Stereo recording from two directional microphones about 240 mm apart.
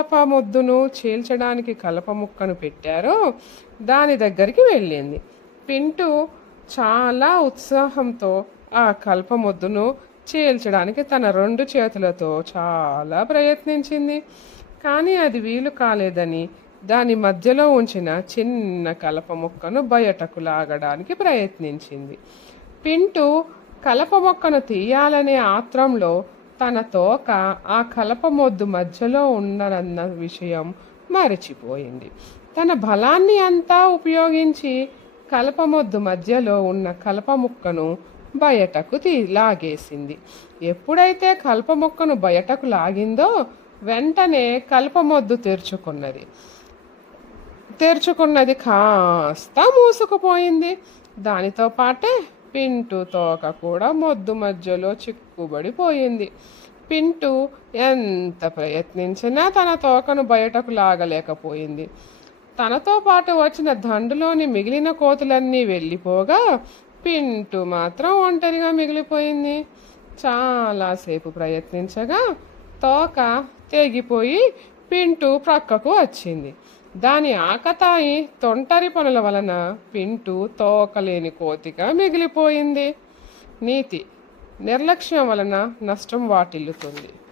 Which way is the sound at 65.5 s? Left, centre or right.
Left.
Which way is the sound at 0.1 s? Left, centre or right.
Left.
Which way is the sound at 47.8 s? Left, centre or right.
Left.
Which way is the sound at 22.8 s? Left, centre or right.
Left.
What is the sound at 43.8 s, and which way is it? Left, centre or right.
A woman's voice, left.